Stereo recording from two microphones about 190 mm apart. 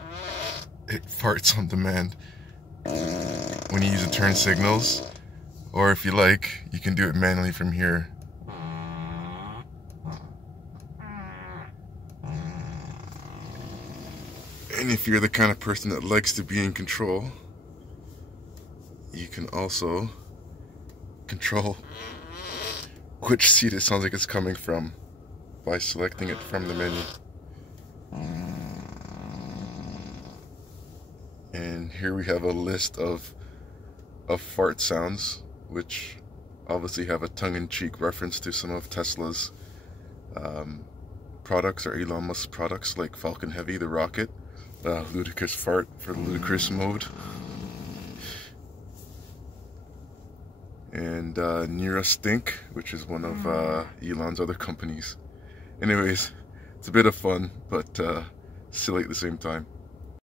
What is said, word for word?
it farts on demand. When you use the turn signals, or if you like, you can do it manually from here. And if you're the kind of person that likes to be in control, you can also control which seat it sounds like it's coming from by selecting it from the menu. And here we have a list of of fart sounds, which obviously have a tongue-in-cheek reference to some of Tesla's um, products, or Elon Musk's products, like Falcon Heavy, the rocket. Uh, ludicrous fart for the ludicrous mode. And uh, Neurastink, which is one of uh, Elon's other companies. Anyways, it's a bit of fun, but uh, silly at the same time.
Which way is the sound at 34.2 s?
Centre (ahead or behind).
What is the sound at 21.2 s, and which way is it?
Speech, 5° left (ahead or behind).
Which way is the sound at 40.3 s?
5° left (ahead or behind).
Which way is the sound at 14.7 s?
5° left (ahead or behind).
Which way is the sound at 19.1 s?
Centre (ahead or behind).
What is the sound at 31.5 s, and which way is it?
Speech, 5° left (ahead or behind).